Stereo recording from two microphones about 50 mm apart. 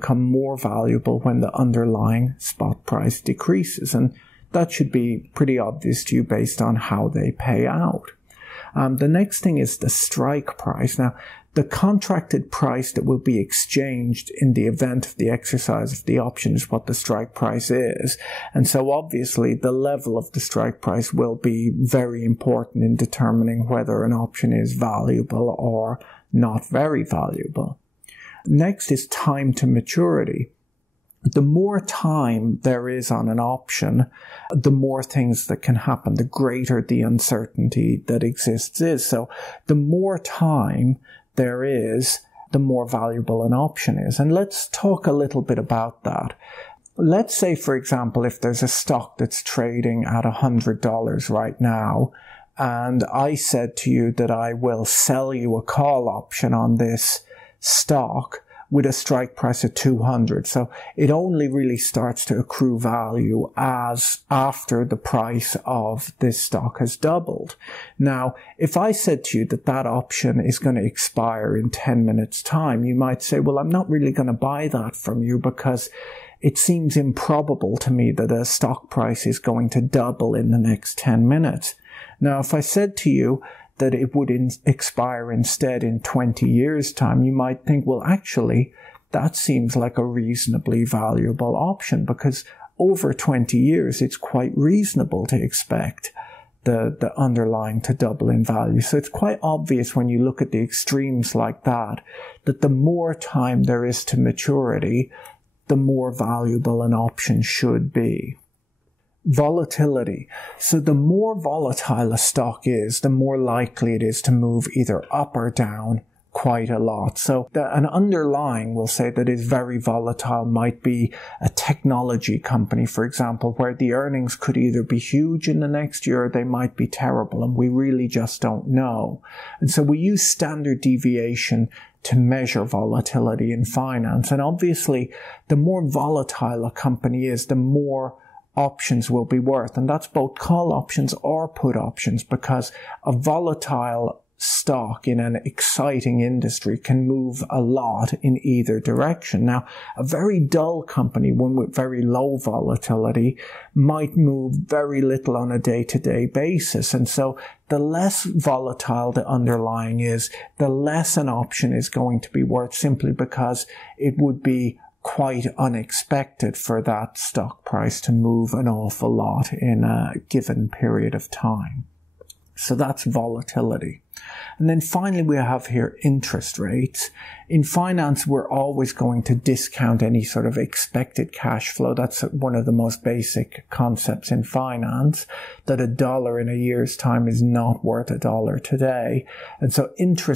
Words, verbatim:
become more valuable when the underlying spot price decreases. And that should be pretty obvious to you based on how they pay out. Um, the next thing is the strike price. Now, the contracted price that will be exchanged in the event of the exercise of the option is what the strike price is. And so obviously the level of the strike price will be very important in determining whether an option is valuable or not very valuable. Next is time to maturity. The more time there is on an option, the more things that can happen, the greater the uncertainty that exists is. So the more time there is, the more valuable an option is. And let's talk a little bit about that. Let's say, for example, if there's a stock that's trading at one hundred dollars right now, and I said to you that I will sell you a call option on this stock with a strike price of two hundred. So it only really starts to accrue value as after the price of this stock has doubled. Now, if I said to you that that option is going to expire in ten minutes time, you might say, well, I'm not really going to buy that from you because it seems improbable to me that a stock price is going to double in the next ten minutes. Now, if I said to you that it would in expire instead in twenty years' time, you might think, well, actually, that seems like a reasonably valuable option because over twenty years, it's quite reasonable to expect the, the underlying to double in value. So it's quite obvious when you look at the extremes like that, that the more time there is to maturity, the more valuable an option should be. Volatility. So the more volatile a stock is, the more likely it is to move either up or down quite a lot. So the, an underlying, we'll say, that is very volatile might be a technology company, for example, where the earnings could either be huge in the next year or they might be terrible, and we really just don't know. And so we use standard deviation to measure volatility in finance. And obviously, the more volatile a company is, the more options will be worth, and that's both call options or put options, because a volatile stock in an exciting industry can move a lot in either direction. Now, a very dull company, one with very low volatility, might move very little on a day-to-day basis, and so the less volatile the underlying is, the less an option is going to be worth, simply because it would be quite unexpected for that stock price to move an awful lot in a given period of time. So that's volatility. And then finally we have here interest rates. In finance, we're always going to discount any sort of expected cash flow. That's one of the most basic concepts in finance, that a dollar in a year's time is not worth a dollar today. And so interest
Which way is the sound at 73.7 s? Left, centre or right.
Centre.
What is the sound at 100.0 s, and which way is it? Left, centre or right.
Speech, left.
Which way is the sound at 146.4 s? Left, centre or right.
Centre.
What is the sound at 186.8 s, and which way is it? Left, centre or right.
Speech, centre.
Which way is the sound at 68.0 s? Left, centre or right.
Left.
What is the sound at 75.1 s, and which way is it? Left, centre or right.
Speech, left.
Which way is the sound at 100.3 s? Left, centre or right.
Centre.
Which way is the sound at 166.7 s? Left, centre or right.
Centre.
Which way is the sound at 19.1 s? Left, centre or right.
Centre.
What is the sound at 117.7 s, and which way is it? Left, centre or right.
Speech, centre.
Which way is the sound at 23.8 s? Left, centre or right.
Centre.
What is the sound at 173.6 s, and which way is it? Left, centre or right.
Speech, left.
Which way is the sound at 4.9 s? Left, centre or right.
Left.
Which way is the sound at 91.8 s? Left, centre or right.
Centre.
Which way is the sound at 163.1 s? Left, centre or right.
Centre.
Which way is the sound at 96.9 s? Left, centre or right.
Centre.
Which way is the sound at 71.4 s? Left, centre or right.
Left.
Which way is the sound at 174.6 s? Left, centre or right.
Centre.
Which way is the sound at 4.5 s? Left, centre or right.
Centre.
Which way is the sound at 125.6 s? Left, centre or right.
Centre.